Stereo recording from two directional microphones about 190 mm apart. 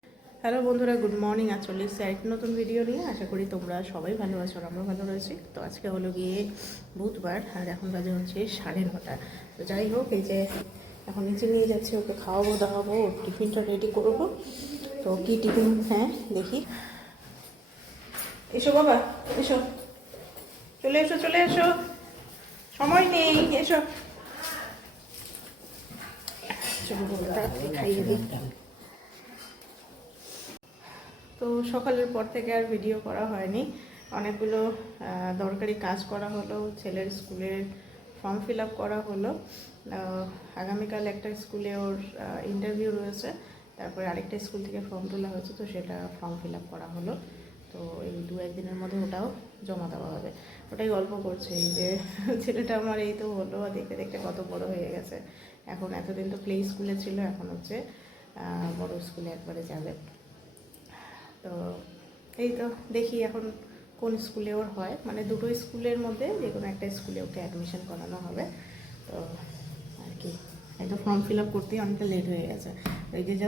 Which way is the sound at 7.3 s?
10° right (ahead or behind).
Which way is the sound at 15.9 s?
20° right (ahead or behind).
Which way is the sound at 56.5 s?
5° right (ahead or behind).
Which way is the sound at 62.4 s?
5° right (ahead or behind).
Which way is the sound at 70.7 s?
10° right (ahead or behind).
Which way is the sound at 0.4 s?
5° right (ahead or behind).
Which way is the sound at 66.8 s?
10° right (ahead or behind).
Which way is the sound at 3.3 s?
5° right (ahead or behind).